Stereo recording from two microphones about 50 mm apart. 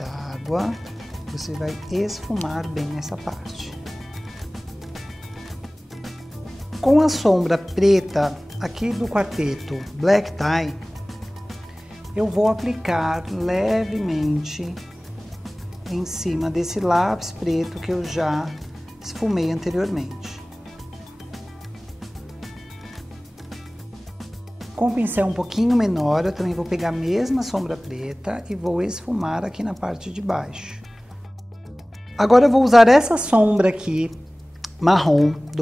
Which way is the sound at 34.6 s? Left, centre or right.
Centre.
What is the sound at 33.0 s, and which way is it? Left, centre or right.
A woman's voice, right.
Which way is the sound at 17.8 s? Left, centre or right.
Centre.